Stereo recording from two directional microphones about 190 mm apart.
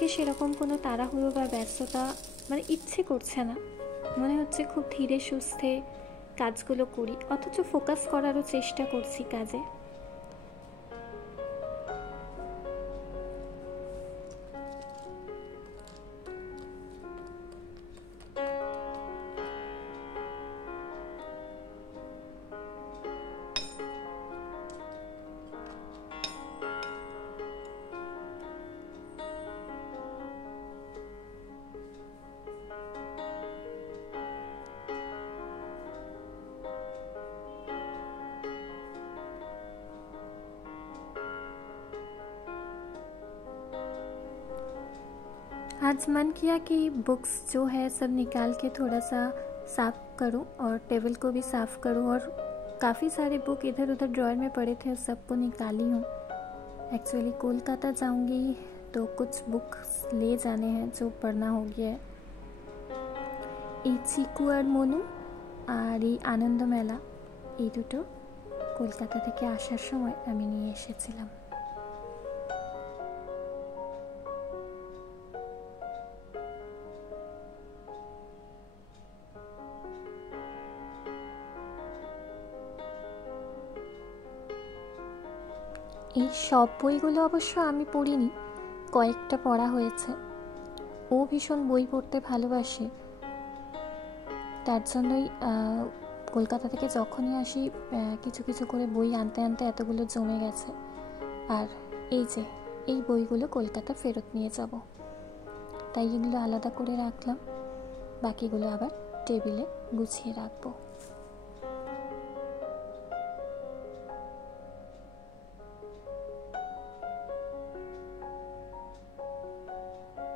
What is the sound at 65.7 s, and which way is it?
Speech, 15° left (ahead or behind).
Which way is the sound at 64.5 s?
20° left (ahead or behind).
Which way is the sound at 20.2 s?
25° left (ahead or behind).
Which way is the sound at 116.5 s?
30° left (ahead or behind).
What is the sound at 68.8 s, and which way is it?
Speech, 15° left (ahead or behind).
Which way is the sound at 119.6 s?
30° left (ahead or behind).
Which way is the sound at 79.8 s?
30° left (ahead or behind).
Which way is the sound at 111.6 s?
30° left (ahead or behind).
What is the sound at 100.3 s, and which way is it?
Speech, 20° left (ahead or behind).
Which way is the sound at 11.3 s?
25° left (ahead or behind).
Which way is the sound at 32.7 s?
30° left (ahead or behind).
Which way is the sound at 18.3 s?
25° left (ahead or behind).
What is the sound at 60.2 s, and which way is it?
Speech, 20° left (ahead or behind).